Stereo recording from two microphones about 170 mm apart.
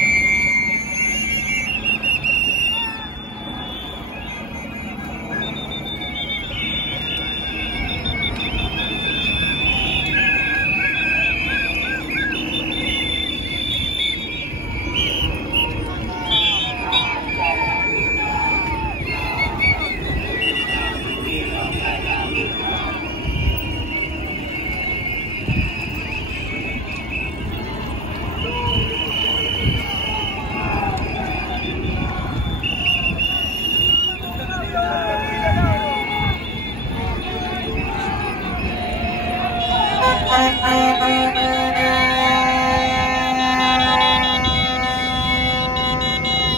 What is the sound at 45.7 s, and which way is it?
Vehicle, 20° left (ahead or behind).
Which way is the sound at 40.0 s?
15° right (ahead or behind).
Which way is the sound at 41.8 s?
Centre (ahead or behind).